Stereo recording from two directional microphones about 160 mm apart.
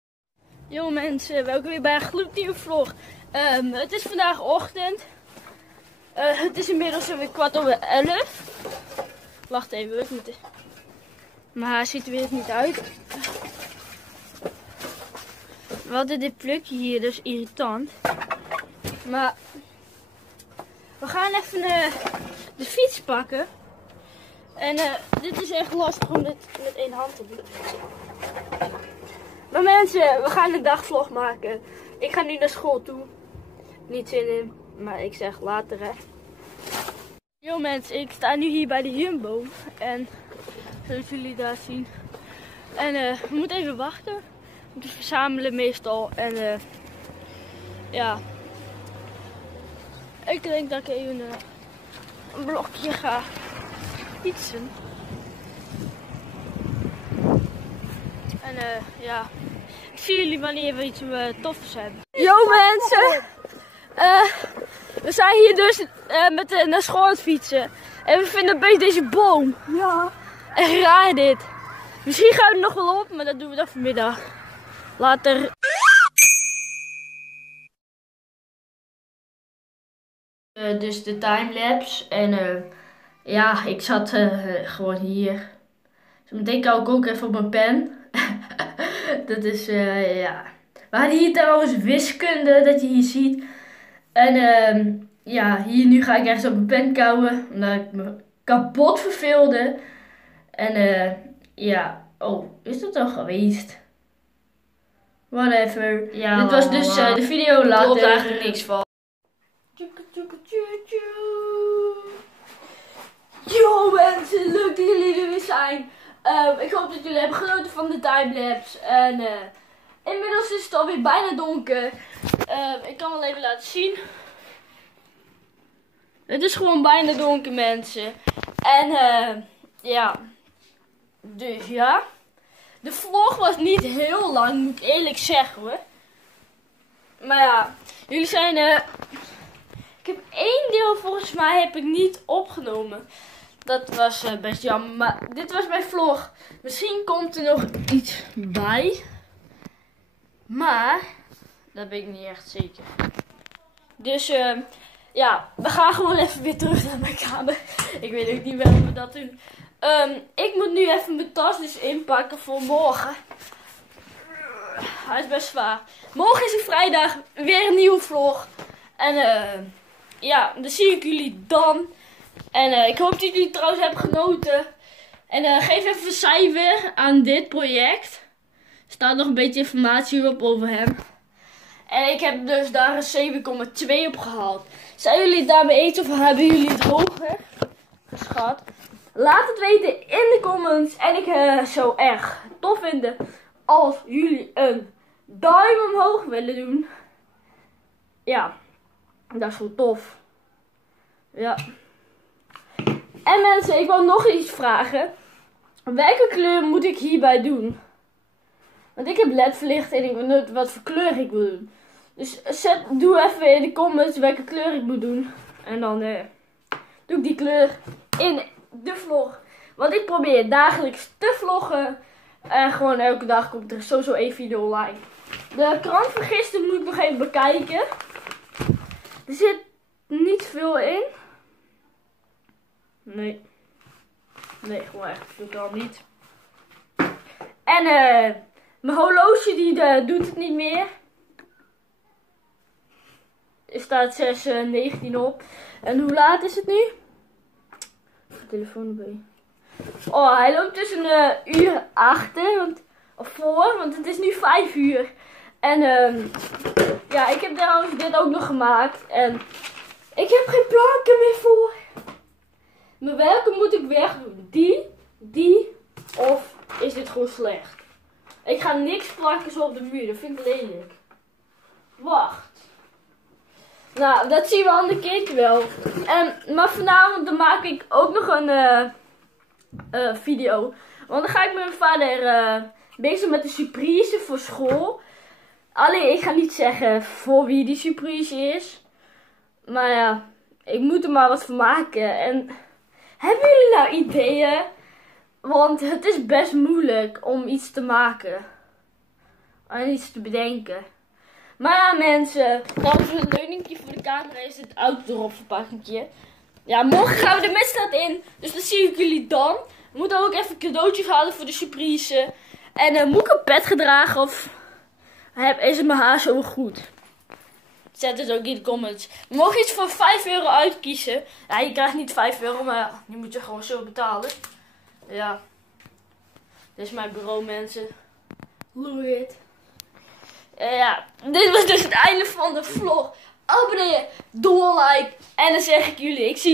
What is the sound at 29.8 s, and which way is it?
Speech, centre (ahead or behind).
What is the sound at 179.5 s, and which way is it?
Speech, 40° right (ahead or behind).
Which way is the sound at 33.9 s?
Centre (ahead or behind).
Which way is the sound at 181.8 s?
5° right (ahead or behind).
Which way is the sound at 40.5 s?
10° left (ahead or behind).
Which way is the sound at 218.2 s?
15° right (ahead or behind).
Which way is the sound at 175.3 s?
45° right (ahead or behind).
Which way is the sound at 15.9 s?
5° right (ahead or behind).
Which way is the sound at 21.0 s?
15° right (ahead or behind).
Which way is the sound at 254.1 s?
5° right (ahead or behind).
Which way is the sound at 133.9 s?
20° left (ahead or behind).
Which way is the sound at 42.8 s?
Centre (ahead or behind).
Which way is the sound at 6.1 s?
10° right (ahead or behind).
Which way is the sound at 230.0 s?
10° right (ahead or behind).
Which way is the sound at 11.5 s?
Centre (ahead or behind).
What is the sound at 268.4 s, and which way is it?
Speech, 15° right (ahead or behind).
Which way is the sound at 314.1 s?
15° left (ahead or behind).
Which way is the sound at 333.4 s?
25° right (ahead or behind).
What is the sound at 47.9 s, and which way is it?
Speech, 5° left (ahead or behind).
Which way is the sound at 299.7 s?
15° right (ahead or behind).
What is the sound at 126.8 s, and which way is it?
A woman's voice, 30° right (ahead or behind).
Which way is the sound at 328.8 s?
20° left (ahead or behind).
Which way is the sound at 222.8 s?
5° right (ahead or behind).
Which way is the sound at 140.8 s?
15° right (ahead or behind).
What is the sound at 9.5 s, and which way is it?
Speech, 5° right (ahead or behind).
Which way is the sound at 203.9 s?
5° right (ahead or behind).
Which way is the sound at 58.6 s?
Centre (ahead or behind).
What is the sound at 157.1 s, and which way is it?
Slap, 20° left (ahead or behind).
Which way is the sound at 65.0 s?
10° right (ahead or behind).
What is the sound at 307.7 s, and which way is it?
A woman's voice, 10° left (ahead or behind).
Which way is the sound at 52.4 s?
Centre (ahead or behind).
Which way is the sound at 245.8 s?
15° right (ahead or behind).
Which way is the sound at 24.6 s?
5° right (ahead or behind).